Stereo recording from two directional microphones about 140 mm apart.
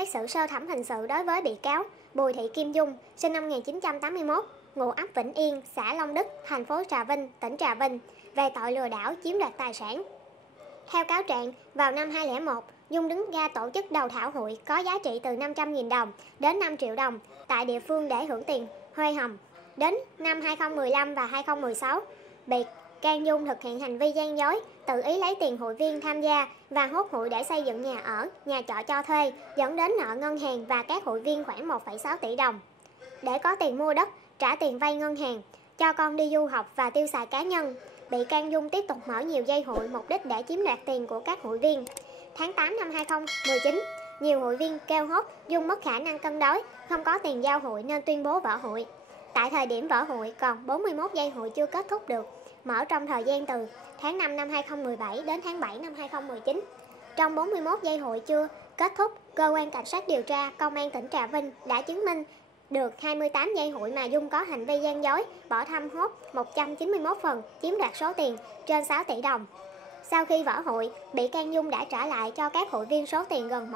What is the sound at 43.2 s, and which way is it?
Speech, centre (ahead or behind).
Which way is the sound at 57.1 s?
30° right (ahead or behind).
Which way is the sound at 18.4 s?
25° right (ahead or behind).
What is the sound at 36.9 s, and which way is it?
A child's voice, 25° right (ahead or behind).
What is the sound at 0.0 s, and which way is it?
A woman's voice, 25° right (ahead or behind).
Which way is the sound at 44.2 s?
25° right (ahead or behind).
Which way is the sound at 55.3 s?
25° right (ahead or behind).